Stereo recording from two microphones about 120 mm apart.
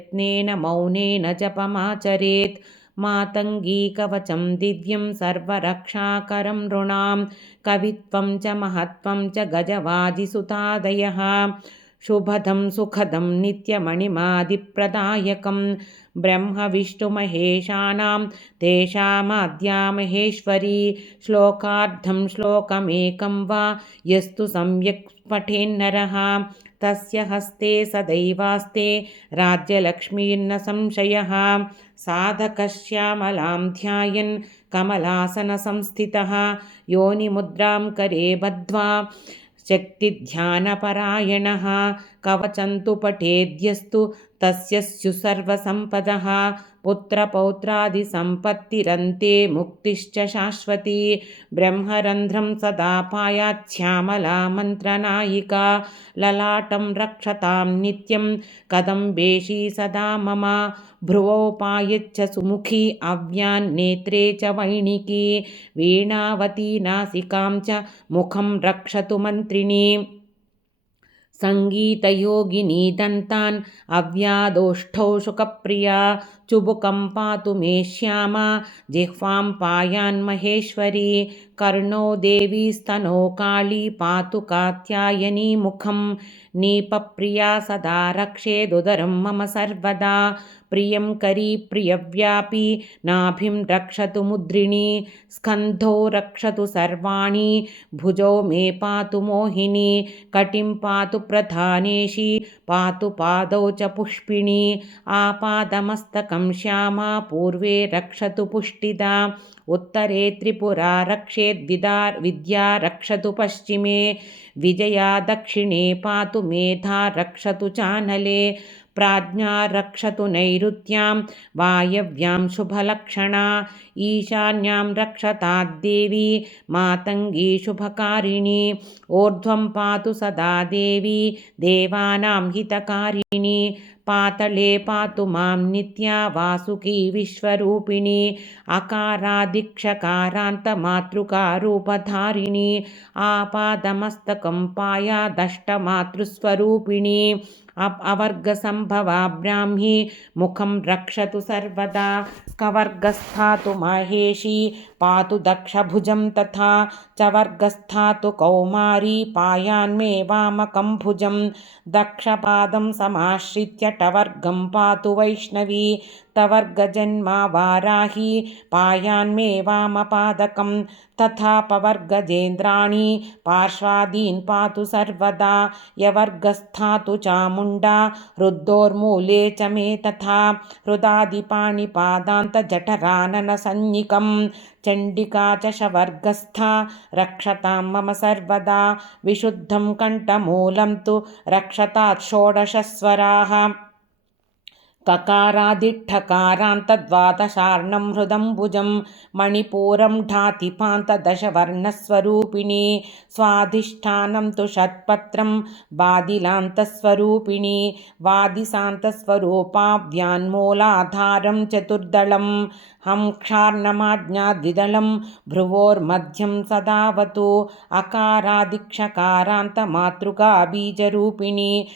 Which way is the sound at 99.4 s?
50° right (ahead or behind).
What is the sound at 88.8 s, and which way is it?
Speech, 45° right (ahead or behind).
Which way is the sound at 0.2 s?
50° right (ahead or behind).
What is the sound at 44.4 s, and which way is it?
Speech, 50° right (ahead or behind).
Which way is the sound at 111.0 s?
45° right (ahead or behind).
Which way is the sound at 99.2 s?
35° right (ahead or behind).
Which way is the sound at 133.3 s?
50° right (ahead or behind).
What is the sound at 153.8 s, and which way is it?
Speech, 55° right (ahead or behind).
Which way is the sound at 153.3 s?
35° right (ahead or behind).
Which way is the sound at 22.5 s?
45° right (ahead or behind).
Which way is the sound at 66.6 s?
50° right (ahead or behind).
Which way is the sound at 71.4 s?
45° right (ahead or behind).